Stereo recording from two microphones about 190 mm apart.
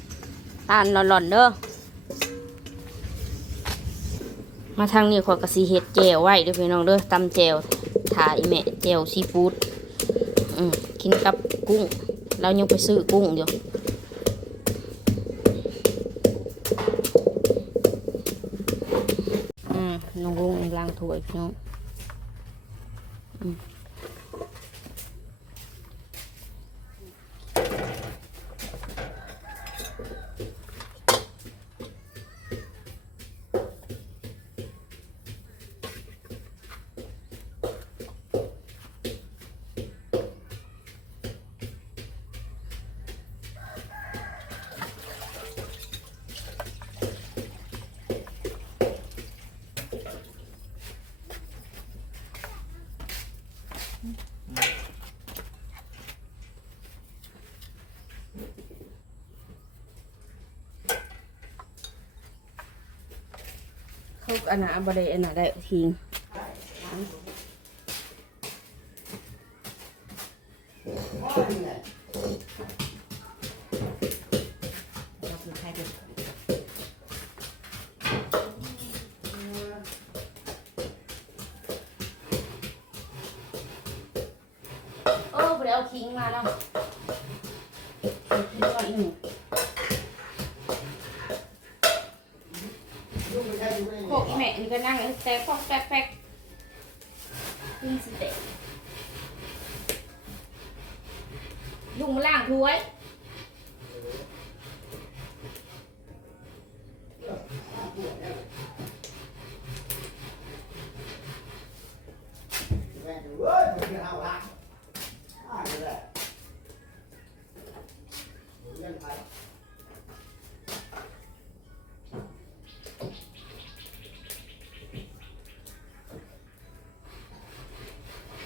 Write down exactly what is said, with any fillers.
ตาลหล่อนๆเด้อมาทางนี้ขอยกระสีเห็ดแจวไว้เด้อพี่น้องเด้อตำแจวถ่ายแม่แจวซีฟู้ดอืมกินกับกุ้งเรายังไปซื้อกุ้งอยู่อืมน้องกุ้งล้างถ้วยพี่น้องอืมอันน่ะบะเดอันน่ะได้ทิ้งโอ้บะเดเอาทิ้งมาแล้วทิ้งก่อนหนึ่งพวกแม่นี่ก็นั่งแต่พอกแป๊กๆขึ้นสิเตะลุงมาล่างถ้วย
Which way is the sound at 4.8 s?
Centre (ahead or behind).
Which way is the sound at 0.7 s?
10° left (ahead or behind).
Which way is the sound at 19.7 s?
30° right (ahead or behind).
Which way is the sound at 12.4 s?
Centre (ahead or behind).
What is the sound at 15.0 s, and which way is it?
Music, 35° left (ahead or behind).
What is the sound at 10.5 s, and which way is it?
Speech, centre (ahead or behind).